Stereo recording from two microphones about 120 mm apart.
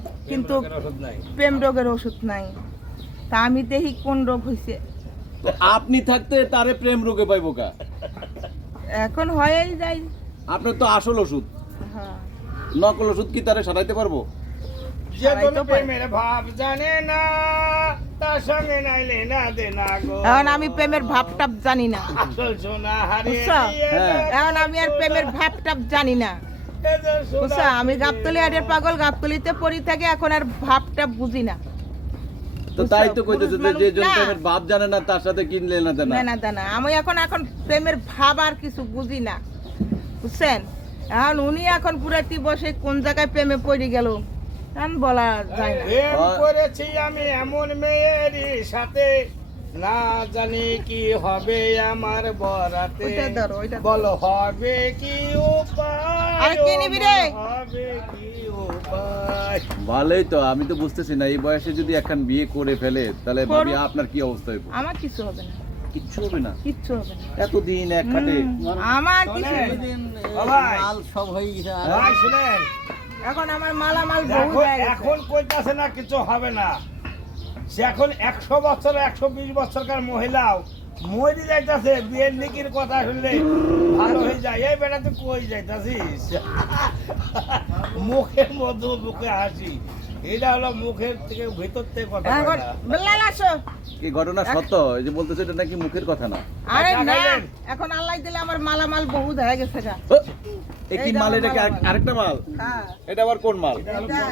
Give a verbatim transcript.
কিন্তু প্রেম রোগের ওষুধ নাই। তা আমি দেখি কোন রোগ হয়েছে। তো আপনি থাকতে তারে প্রেম রোগে পাইবো কা? এখন হয়েই যায়। আপনার তো আসল ওষুধ। হ্যাঁ, নকল ওষুধ কি তারে সারাইতে পারবো? যে কোনো প্রেমের ভাব জানে না তার সঙ্গে নাইলে না দে না গো। এখন আমি প্রেমের ভাবটাপ জানি না। আসল সোনা হারিয়ে দিয়ে এখন আমি আর প্রেমের ভাবটাপ জানি না। বুঝছো, আমি গাবতলি আড়ের পাগল, গাবতলিতে পড়ি থাকে, এখন আর ভাবটাপ বুঝি না। তো তাই তো কইতেছে যে যে প্রেমের ভাব জানে না তার সাথে কিনলে না দেনা না না না। আমি এখন এখন প্রেমের ভাব আর কিছু বুঝি না, বুঝছেন? এখন উনি এখন পুরাটি বসে কোন জায়গায় প্রেমে পড়ে গেল কারণ বলা যায় না। প্রেম করেছি আমি এমন মেয়ের সাথে, না জানি কি হবে আমার বরাতে। বলো হবে কি উপায়? আরে কি নিবি রে? হবে কি উপায়? ভালোই তো, আমি তো বুঝতেছি না এই বয়সে যদি একখান বিয়ে করে ফেলে তাহলে ভাবি আপনার কি অবস্থা হবে? আমার কিছু হবে না। কিচ্ছু হবে না? কিচ্ছু হবে না। এতদিন এক খাটে আমার কিছু মাল সব হয়ে গেছে। ভাই শুনেন, এখন আমার মালামাল বহু হয়ে গেছে। এখন কইতাছে না কিছু হবে না। সে এখন একশো বছর একশো বিশ বছরকার মহিলাও মরে যাইতাছে বিয়ের লিখির কথা শুনলে ভালো হয়ে যায়। এই বেটা তুই কই যাইতাছিস? মুখের মধ্যে মুখে হাসি, এটা হলো মুখের থেকে ভিতর থেকে কথা। এই ঘটনা সত্য, এই যে বলতেছে এটা নাকি মুখের কথা না। আরে না, এখন আল্লাহ দিলে আমার মালামাল বহুত হয়ে গেছে। এই কি মাল? এটা কি আরেকটা মাল? হ্যাঁ। এটা আবার কোন মাল?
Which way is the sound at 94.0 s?
30° left (ahead or behind).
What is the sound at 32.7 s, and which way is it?
A man's voice, 35° left (ahead or behind).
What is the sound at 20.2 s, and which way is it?
Speech, 5° right (ahead or behind).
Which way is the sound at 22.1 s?
30° left (ahead or behind).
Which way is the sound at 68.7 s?
15° left (ahead or behind).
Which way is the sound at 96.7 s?
15° left (ahead or behind).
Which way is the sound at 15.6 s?
35° left (ahead or behind).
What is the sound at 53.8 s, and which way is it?
Music, 30° left (ahead or behind).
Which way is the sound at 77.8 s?
30° left (ahead or behind).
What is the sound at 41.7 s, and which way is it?
Speech, 15° left (ahead or behind).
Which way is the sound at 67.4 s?
30° left (ahead or behind).